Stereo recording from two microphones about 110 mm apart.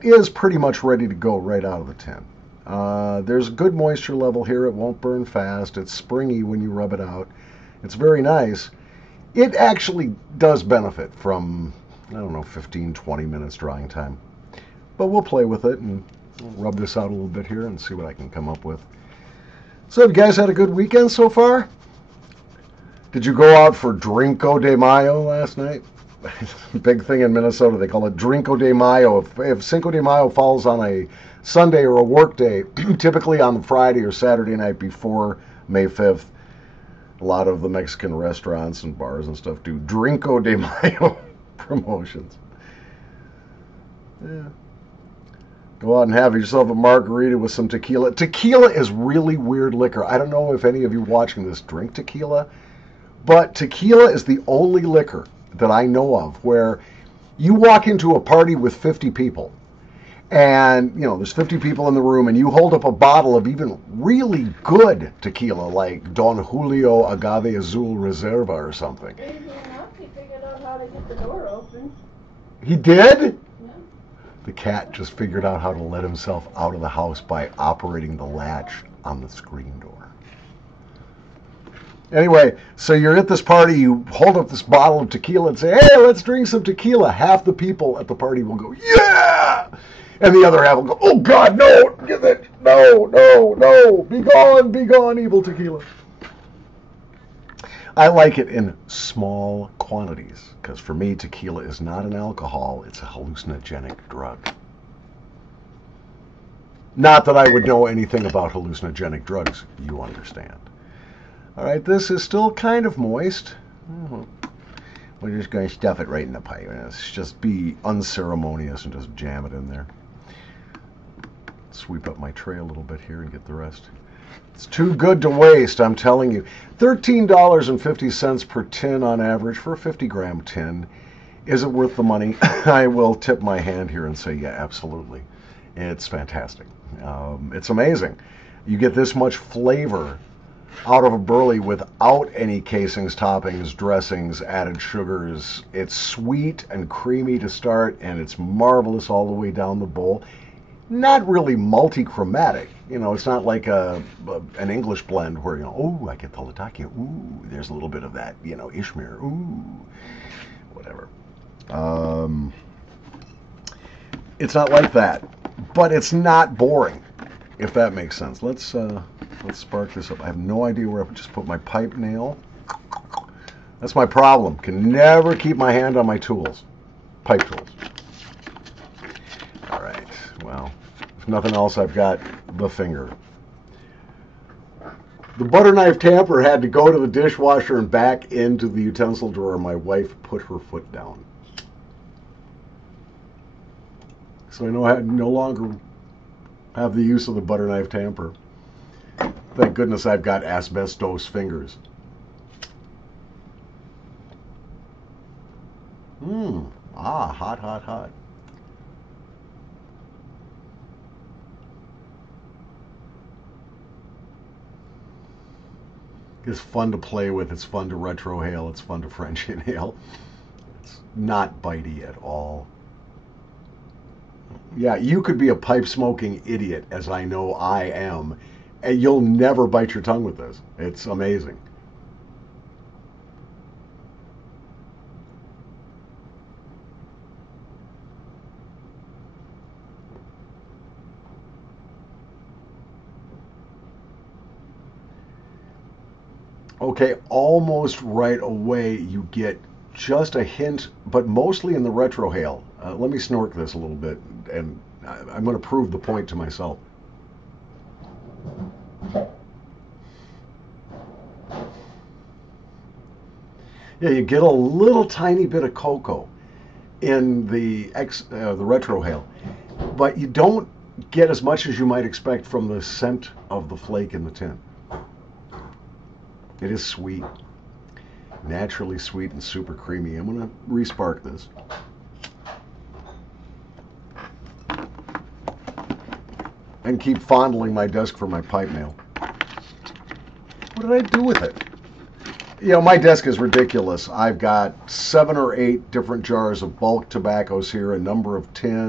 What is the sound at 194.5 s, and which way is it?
Speech, 5° left (ahead or behind).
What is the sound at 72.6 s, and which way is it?
Speech, 10° left (ahead or behind).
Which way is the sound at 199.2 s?
20° left (ahead or behind).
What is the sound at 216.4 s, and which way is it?
Speech, 5° left (ahead or behind).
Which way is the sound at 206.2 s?
Centre (ahead or behind).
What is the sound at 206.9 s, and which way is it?
Speech, 5° left (ahead or behind).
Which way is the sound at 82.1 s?
5° left (ahead or behind).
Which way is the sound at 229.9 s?
5° left (ahead or behind).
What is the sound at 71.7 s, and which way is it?
Speech, 40° left (ahead or behind).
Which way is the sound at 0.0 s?
5° left (ahead or behind).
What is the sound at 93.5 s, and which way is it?
A man's voice, 20° left (ahead or behind).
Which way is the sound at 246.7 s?
5° left (ahead or behind).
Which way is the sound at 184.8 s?
Centre (ahead or behind).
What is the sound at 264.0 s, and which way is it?
Speech, 5° left (ahead or behind).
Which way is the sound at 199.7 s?
5° left (ahead or behind).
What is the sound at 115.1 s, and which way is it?
Speech, 5° left (ahead or behind).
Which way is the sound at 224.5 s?
5° left (ahead or behind).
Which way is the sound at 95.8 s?
Centre (ahead or behind).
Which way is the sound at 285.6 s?
5° left (ahead or behind).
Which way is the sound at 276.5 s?
5° left (ahead or behind).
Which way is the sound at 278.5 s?
5° left (ahead or behind).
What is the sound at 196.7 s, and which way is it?
Speech, centre (ahead or behind).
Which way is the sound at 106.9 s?
5° left (ahead or behind).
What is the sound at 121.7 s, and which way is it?
Speech, 5° left (ahead or behind).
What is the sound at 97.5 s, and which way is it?
Speech, 5° left (ahead or behind).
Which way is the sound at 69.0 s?
5° left (ahead or behind).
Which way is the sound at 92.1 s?
15° left (ahead or behind).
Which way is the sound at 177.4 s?
5° right (ahead or behind).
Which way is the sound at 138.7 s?
5° left (ahead or behind).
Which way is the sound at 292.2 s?
Centre (ahead or behind).